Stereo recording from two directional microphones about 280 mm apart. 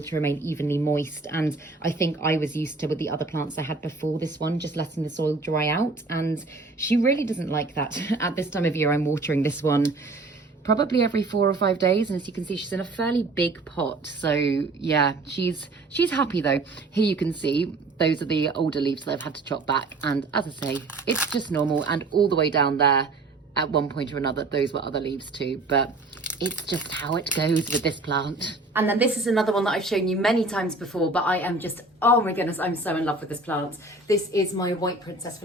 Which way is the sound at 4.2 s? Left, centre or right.
Centre.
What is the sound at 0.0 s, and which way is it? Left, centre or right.
Speech, centre.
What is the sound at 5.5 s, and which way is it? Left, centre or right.
Speech, centre.